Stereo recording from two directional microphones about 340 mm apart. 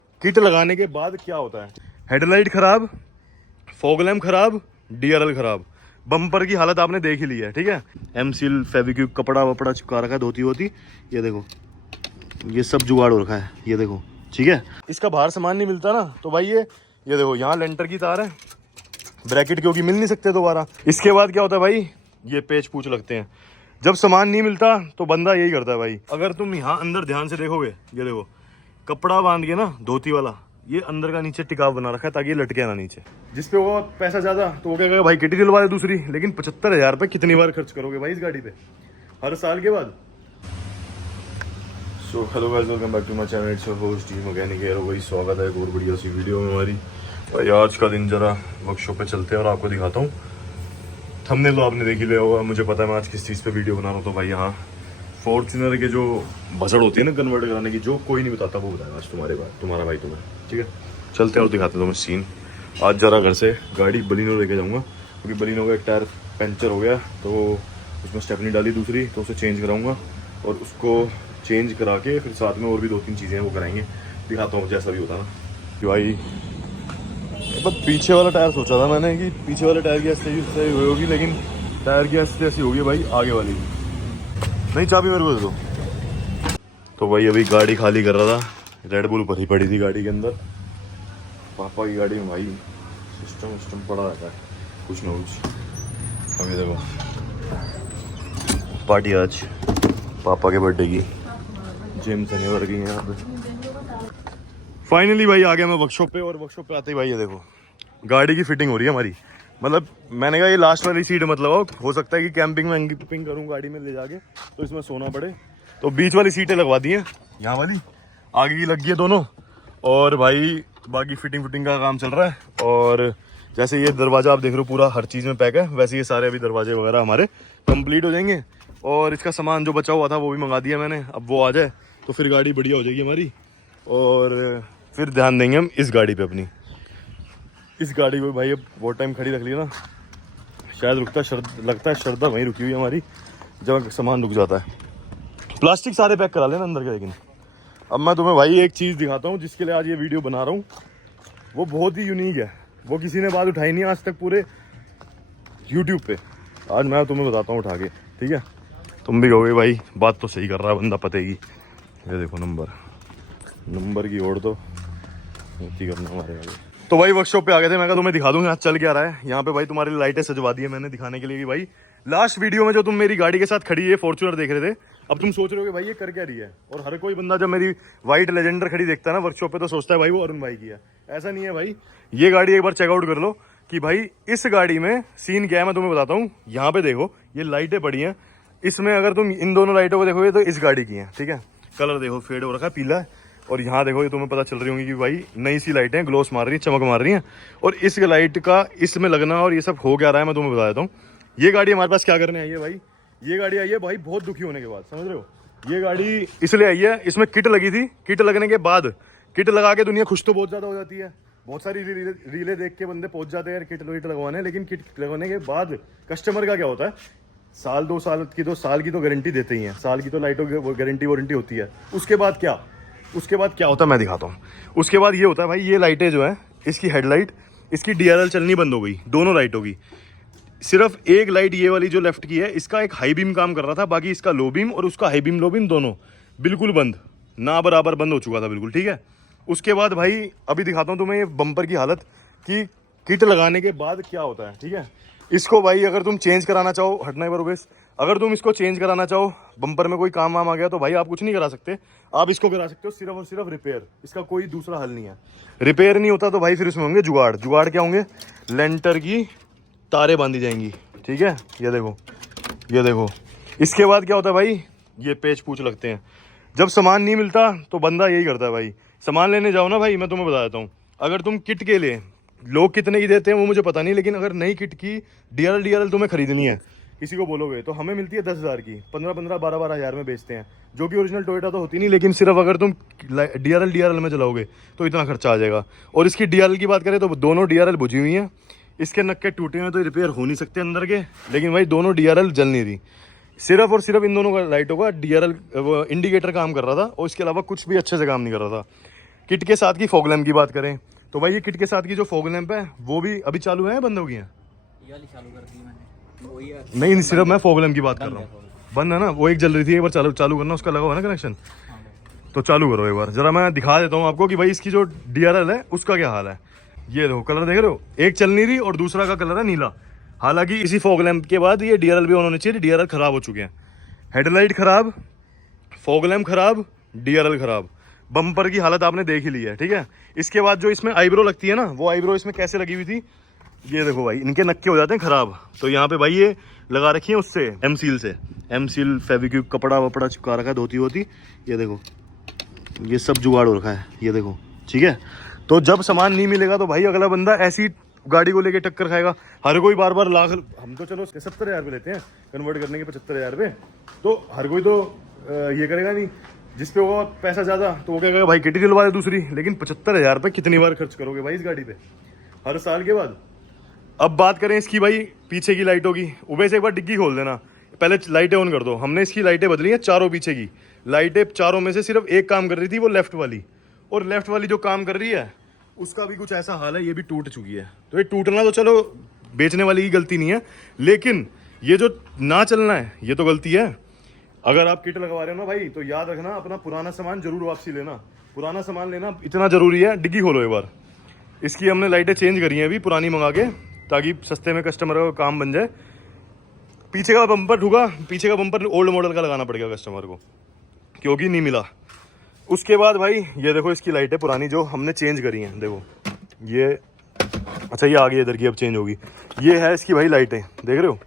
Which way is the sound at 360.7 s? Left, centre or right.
Centre.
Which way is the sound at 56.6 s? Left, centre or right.
Right.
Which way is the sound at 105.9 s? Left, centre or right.
Centre.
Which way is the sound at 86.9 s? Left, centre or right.
Centre.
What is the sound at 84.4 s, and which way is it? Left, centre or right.
Speech, centre.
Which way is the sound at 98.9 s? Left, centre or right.
Centre.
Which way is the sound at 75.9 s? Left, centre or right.
Centre.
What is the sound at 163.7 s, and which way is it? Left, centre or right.
A man's voice, centre.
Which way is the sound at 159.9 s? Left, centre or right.
Centre.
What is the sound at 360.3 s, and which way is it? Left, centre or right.
Speech, right.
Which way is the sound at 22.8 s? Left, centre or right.
Centre.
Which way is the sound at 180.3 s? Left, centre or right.
Centre.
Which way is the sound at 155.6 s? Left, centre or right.
Centre.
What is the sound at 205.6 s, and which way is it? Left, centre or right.
A man's voice, centre.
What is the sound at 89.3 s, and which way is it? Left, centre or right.
Speech, right.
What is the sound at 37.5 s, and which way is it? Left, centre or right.
Speech, centre.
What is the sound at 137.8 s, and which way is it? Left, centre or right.
Speech, centre.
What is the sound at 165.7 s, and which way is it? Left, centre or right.
A man's voice, centre.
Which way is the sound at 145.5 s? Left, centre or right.
Right.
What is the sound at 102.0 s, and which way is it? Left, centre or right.
A man's voice, centre.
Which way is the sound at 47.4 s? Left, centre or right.
Centre.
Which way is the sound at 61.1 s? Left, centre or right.
Centre.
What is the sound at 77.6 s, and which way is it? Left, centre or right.
A man's voice, centre.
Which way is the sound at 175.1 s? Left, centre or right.
Right.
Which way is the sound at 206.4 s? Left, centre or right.
Centre.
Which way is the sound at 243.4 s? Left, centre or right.
Right.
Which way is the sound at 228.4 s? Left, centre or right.
Centre.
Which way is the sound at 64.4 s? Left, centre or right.
Centre.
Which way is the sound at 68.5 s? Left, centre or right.
Centre.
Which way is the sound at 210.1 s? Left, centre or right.
Right.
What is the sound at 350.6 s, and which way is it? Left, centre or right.
Speech, centre.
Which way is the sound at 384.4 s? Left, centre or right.
Right.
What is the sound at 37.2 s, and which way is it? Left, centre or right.
Speech, right.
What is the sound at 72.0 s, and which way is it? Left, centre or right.
Speech, centre.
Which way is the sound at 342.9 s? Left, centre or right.
Centre.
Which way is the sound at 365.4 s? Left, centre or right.
Centre.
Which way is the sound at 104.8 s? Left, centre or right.
Centre.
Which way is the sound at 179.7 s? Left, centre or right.
Right.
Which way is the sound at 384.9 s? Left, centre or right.
Centre.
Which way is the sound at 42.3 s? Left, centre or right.
Centre.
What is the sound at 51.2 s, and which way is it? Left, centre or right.
Speech, centre.